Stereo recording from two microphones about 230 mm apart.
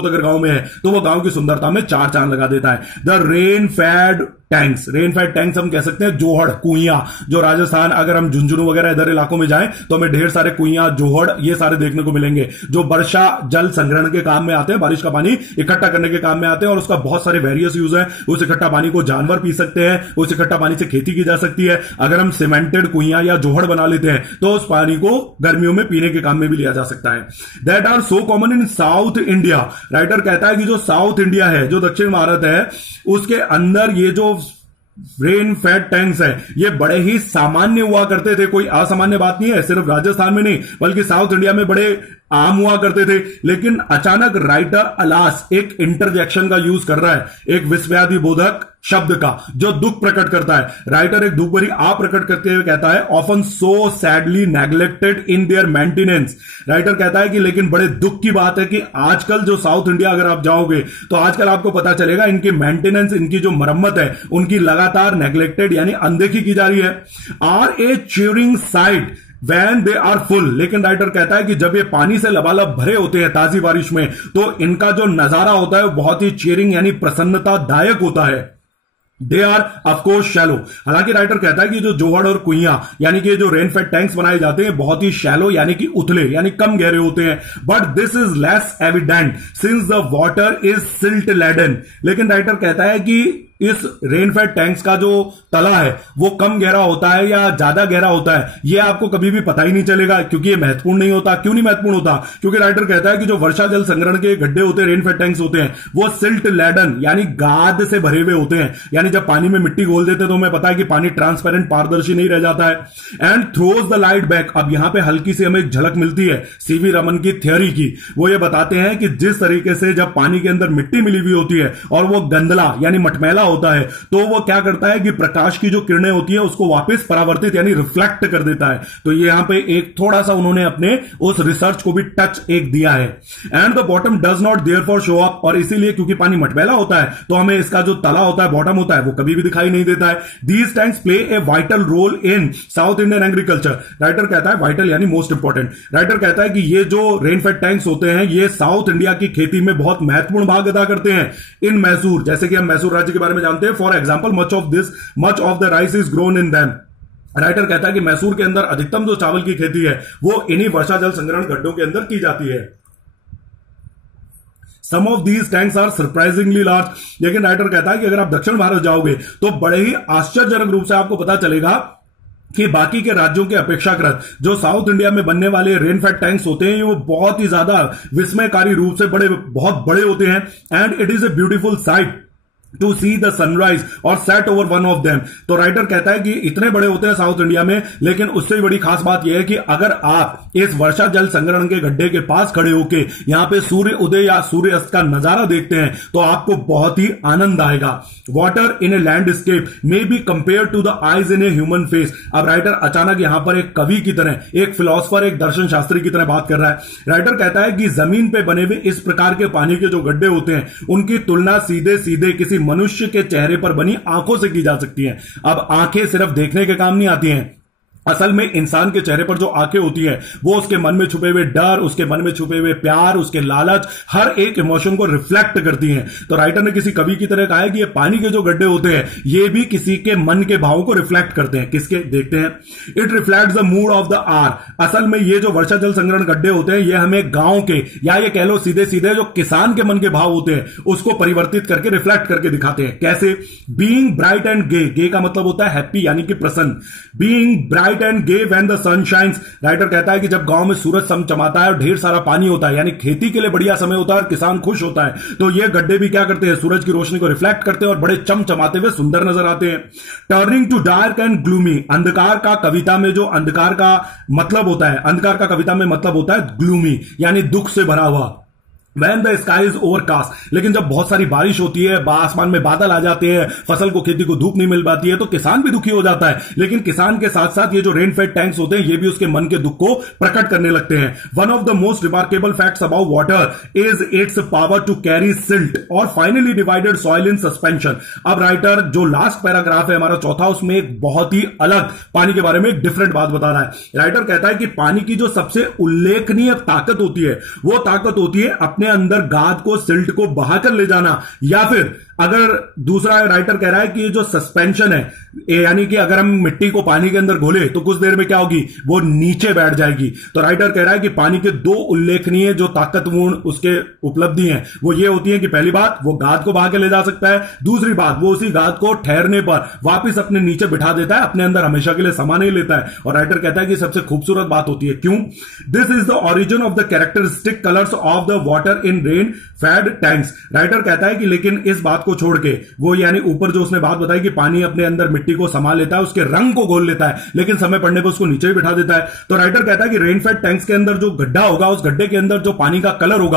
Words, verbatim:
अगर गांव में है तो वो गांव की सुंदरता में चार चांद लगा देता है। The rain fade tanks, rain fade tanks हम कह सकते हैं जोहड़, कुइयां, जो राजस्थान अगर हम झुंझुनू वगैरह इधर इलाकों में जाएं तो हमें ढेर सारे कुइयां, जोहड़ ये सारे देखने को मिलेंगे, जो वर्षा जल संग्रहण के काम में आते हैं, बारिश का पानी इकट्ठा करने के काम में आते हैं और उसका बहुत सारे वेरियस यूज है। उस इकट्ठा पानी को जानवर पी सकते हैं, उस इकट्ठा पानी से खेती की जा सकती है। अगर हम सीमेंटेड कुइयां या जोहड़ बना लेते हैं तो उस पानी को गर्मियों में पीने के काम में भी लिया जा सकता है। That are so common in south India. Writer कहता है कि जो साउथ इंडिया है, जो दक्षिण भारत है, उसके अंदर ये जो रेन फेड टैंक्स है ये बड़े ही सामान्य हुआ करते थे। कोई असामान्य बात नहीं है, सिर्फ राजस्थान में नहीं बल्कि साउथ इंडिया में बड़े आम हुआ करते थे। लेकिन अचानक राइटर अलास एक इंटरजेक्शन का यूज कर रहा है, एक विश्वव्याधि बोधक शब्द का जो दुख प्रकट करता है। राइटर एक दुख भरी आ प्रकट करते हुए कहता है often so sadly neglected in their maintenance. Writer कहता है कि लेकिन बड़े दुख की बात है कि आजकल जो साउथ इंडिया अगर आप जाओगे तो आजकल आपको पता चलेगा इनकी मेंटेनेंस, इनकी जो मरम्मत है उनकी लगातार नेग्लेक्टेड यानी अनदेखी की जा रही है। R A च्यूरिंग site When they are full, लेकिन राइटर कहता है कि जब ये पानी से लबालब भरे होते हैं ताजी बारिश में तो इनका जो नजारा होता है वो बहुत ही चीयरिंग यानी प्रसन्नतादायक होता है। They are of course shallow. हालांकि राइटर कहता है कि जो जोहड़ और कुइयां यानी कि जो रेनफेड टैंक्स बनाए जाते हैं बहुत ही शैलो यानी कि उथले यानी कम गहरे होते हैं। But this is less evident since the water is silt laden. लेकिन राइटर कहता है कि इस रेनफेड टैंक्स का जो तला है वो कम गहरा होता है या ज्यादा गहरा होता है ये आपको कभी भी पता ही नहीं चलेगा, क्योंकि ये महत्वपूर्ण नहीं होता। क्यों नहीं महत्वपूर्ण होता? क्योंकि राइटर कहता है कि जो वर्षा जल संग्रहण के गड्ढे होते हैं, रेनफेड टैंक्स होते हैं, वो सिल्ट लेडन यानी गाद से भरे हुए होते हैं। यानी जब पानी में मिट्टी घोल देते हैं तो हमें पता है कि पानी ट्रांसपेरेंट पारदर्शी नहीं रह जाता है। And throws the light back. अब यहां पे हल्की सी हमें एक झलक मिलती है सीवी रमन की थ्योरी की। वो ये बताते हैं कि जिस तरीके से जब पानी के अंदर मिट्टी मिली हुई होती है और वो गंदला यानी मटमैला होता है तो वो क्या करता है कि प्रकाश की जो किरणें होती है उसको वापस परावर्तित यानी रिफ्लेक्ट कर देता है। तो ये यहां पे एक थोड़ा सा उन्होंने अपने उस रिसर्च को भी टच एक दिया है। And the bottom does not therefore show up. और इसीलिए क्योंकि पानी मटमैला होता है तो हमें इसका जो तला होता है, बॉटम होता है, वो कभी भी दिखाई नहीं देता है। These tanks play a vital role in south Indian agriculture. Writer कहता है वाइटल यानी मोस्ट इंपॉर्टेंट। राइटर कहता है कि ये जो रेनफेड टैंक्स होते हैं ये साउथ इंडिया की खेती में बहुत महत्वपूर्ण भाग अदा करते हैं। इन मैसूर, जैसे कि हम मैसूर राज्य के बारे में जानते हैं, for example much of this much of the rice is grown in them. Writer कहता है कि मैसूर के अंदर अधिकतम जो चावल की खेती है वो इन्हीं वर्षा जल संग्रहण गड्ढों के अंदर की जाती है। सम of these tanks are surprisingly large. लेकिन राइटर कहता है कि अगर आप दक्षिण भारत जाओगे तो बड़े ही आश्चर्यजनक रूप से आपको पता चलेगा कि बाकी के राज्यों के अपेक्षाकृत जो साउथ इंडिया में बनने वाले रेनफेड टैंक्स होते हैं वो बहुत ही ज्यादा विस्मयकारी रूप से बड़े बहुत बड़े होते हैं। And it is a beautiful sight to see the sunrise और set over one of them. तो राइटर कहता है कि इतने बड़े होते हैं साउथ इंडिया में, लेकिन उससे भी बड़ी खास बात यह है कि अगर आप इस वर्षा जल संग्रहण के गड्ढे के पास खड़े होके यहां पे सूर्य उदय या सूर्य अस्त का नजारा देखते हैं तो आपको बहुत ही आनंद आएगा। Water in A landscape may be compare to the eyes in a human face. अब राइटर अचानक यहां पर एक कवि की तरह, एक फिलोसफर, एक दर्शन शास्त्री की तरह बात कर रहा है। राइटर कहता है कि जमीन पे बने हुए इस प्रकार के पानी के जो गड्ढे होते हैं उनकी तुलना सीधे सीधे किसी मनुष्य के चेहरे पर बनी आंखों से की जा सकती है। अब आंखें सिर्फ देखने के काम नहीं आती हैं, असल में इंसान के चेहरे पर जो आंखें होती है वो उसके मन में छुपे हुए डर, उसके मन में छुपे हुए प्यार, उसके लालच, हर एक इमोशन को रिफ्लेक्ट करती हैं। तो राइटर ने किसी कवि की तरह कहा है कि ये पानी के जो गड्ढे होते हैं ये भी किसी के मन के भावों को रिफ्लेक्ट करते हैं। किसके? देखते हैं। It reflects the mood off the are. असल में ये जो वर्षा जल संग्रहण गड्ढे होते हैं ये हमें गांव के, या ये कह लो सीधे सीधे जो किसान के मन के भाव होते हैं उसको परिवर्तित करके, रिफ्लेक्ट करके दिखाते हैं। कैसे? बीइंग ब्राइट एंड गे, गे का मतलब होता है हैप्पी यानी कि प्रसन्न। Being bright and gay when the sun shines. Writer कहता है कि जब गांव में सूरज चमचमाता है और ढेर सारा पानी होता है, यानी खेती के लिए बढ़िया समय होता है और किसान खुश होता है, तो ये गड्ढे भी क्या करते हैं? सूरज की रोशनी को रिफ्लेक्ट करते हैं और बड़े चमचमाते हुए सुंदर नजर आते हैं। Turning to dark and gloomy. अंधकार का कविता में जो अंधकार का मतलब होता है, अंधकार का कविता में मतलब होता है ग्लूमी, यानी दुख से भरा हुआ। When the sky is overcast, लेकिन जब बहुत सारी बारिश होती है, आसमान में बादल आ जाते हैं, फसल को, खेती को धूप नहीं मिल पाती है, तो किसान भी दुखी हो जाता है। लेकिन किसान के साथ साथ ये जो रेनफेड टैंक्स होते हैं ये भी उसके मन के दुख को प्रकट करने लगते हैं। One of the most remarkable facts about water is it's power to carry silt और finally divided soil in suspension. अब राइटर जो लास्ट पैराग्राफ है हमारा चौथा, उसमें एक बहुत ही अलग पानी के बारे में एक डिफरेंट बात बता रहा है। राइटर कहता है कि पानी की जो सबसे उल्लेखनीय ताकत होती है वो ताकत होती है अपने अंदर गाद को, सिल्ट को बहाकर ले जाना, या फिर अगर दूसरा राइटर कह रहा है कि ये जो सस्पेंशन है, यानी कि अगर हम मिट्टी को पानी के अंदर घोले तो कुछ देर में क्या होगी? वो नीचे बैठ जाएगी। तो राइटर कह रहा है कि पानी के दो उल्लेखनीय जो ताकतपूर्ण उसके उपलब्धि हैं वो ये होती है कि पहली बात, वो गाद को बहा के ले जा सकता है। दूसरी बात, वो उसी गाद को ठहरने पर वापस अपने नीचे बिठा देता है, अपने अंदर हमेशा के लिए समा नहीं लेता है। और राइटर कहता है कि सबसे खूबसूरत बात होती है। क्यों? This is the origin of the characteristic colours of the water in rain fade tanks. Writer कहता है कि लेकिन इस बात को छोड़ के, वो यानी ऊपर जो उसने बात बताई कि पानी अपने अंदर मिट्टी को समा लेता है, उसके रंग को घोल लेता है, लेकिन समय पड़ने पर उसको नीचे भी बिठा देता है। तो राइटर कहता है कि रेनफेड टैंक्स के अंदर जो गड्ढा होगा, उस गड्ढे के अंदर जो पानी का कलर होगा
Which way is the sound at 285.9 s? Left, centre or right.
Right.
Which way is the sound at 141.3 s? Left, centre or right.
Right.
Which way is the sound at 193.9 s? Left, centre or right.
Right.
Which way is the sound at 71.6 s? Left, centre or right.
Right.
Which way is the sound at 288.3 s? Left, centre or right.
Right.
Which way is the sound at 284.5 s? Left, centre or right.
Right.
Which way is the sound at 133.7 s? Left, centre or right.
Right.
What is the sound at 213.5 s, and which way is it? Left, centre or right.
A man's voice, right.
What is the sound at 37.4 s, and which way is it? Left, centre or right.
A man's voice, right.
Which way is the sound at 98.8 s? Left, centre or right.
Right.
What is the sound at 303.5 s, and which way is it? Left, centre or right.
Speech, right.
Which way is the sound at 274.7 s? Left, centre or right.
Right.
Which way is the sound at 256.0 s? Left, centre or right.
Right.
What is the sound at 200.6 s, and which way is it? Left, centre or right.
A man's voice, right.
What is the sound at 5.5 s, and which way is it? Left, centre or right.
Speech, right.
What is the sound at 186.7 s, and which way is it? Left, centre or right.
Speech, right.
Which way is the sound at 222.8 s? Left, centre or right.
Right.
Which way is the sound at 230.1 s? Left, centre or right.
Right.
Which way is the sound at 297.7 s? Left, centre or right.
Right.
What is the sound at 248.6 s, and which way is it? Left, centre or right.
A man's voice, right.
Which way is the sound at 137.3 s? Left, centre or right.
Right.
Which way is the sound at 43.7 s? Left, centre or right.
Right.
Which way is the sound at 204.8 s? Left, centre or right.
Right.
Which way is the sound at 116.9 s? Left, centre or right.
Right.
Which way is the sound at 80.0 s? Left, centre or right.
Right.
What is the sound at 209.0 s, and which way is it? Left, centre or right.
A man's voice, right.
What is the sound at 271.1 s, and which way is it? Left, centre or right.
A man's voice, right.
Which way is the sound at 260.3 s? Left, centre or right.
Right.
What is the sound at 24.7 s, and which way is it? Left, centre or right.
A man's voice, right.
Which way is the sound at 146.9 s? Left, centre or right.
Right.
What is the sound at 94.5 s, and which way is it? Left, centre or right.
Speech, right.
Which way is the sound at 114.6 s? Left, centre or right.
Right.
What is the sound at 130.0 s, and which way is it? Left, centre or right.
Speech, right.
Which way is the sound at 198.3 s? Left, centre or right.
Right.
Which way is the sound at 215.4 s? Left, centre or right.
Right.